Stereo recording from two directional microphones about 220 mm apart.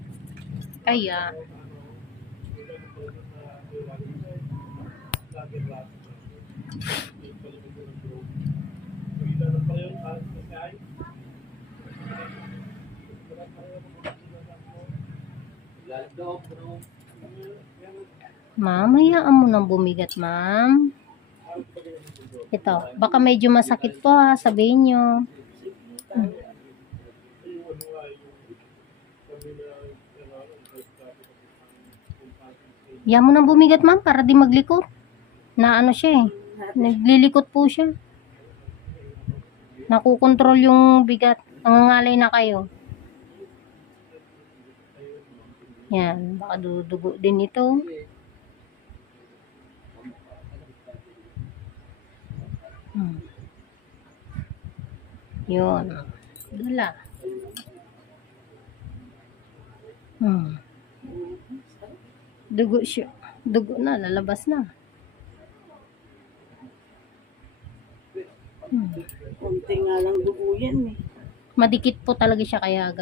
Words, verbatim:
Kaya mamaya mo nang bumigat, ma'am. Ito, baka medyo masakit po ha, sabihin nyo. Hmm. Yan mo nang bumigat, ma'am, para di maglikot. Na ano siya eh. Naglilikot po siya. Nakukontrol yung bigat. Nangangalay na kayo. Yan, baka dudugo din ito. Hmm. Yun. Dala. Hmm. Dugo siya. Dugo na, lalabas na. Hmm. Kunti nga lang dugo yan eh. Madikit po talaga siya kaya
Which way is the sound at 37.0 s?
55° left (ahead or behind).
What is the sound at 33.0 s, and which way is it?
A woman's voice, 50° left (ahead or behind).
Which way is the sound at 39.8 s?
50° left (ahead or behind).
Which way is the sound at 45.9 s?
50° left (ahead or behind).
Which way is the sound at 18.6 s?
50° left (ahead or behind).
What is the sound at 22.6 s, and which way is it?
A woman's voice, 55° left (ahead or behind).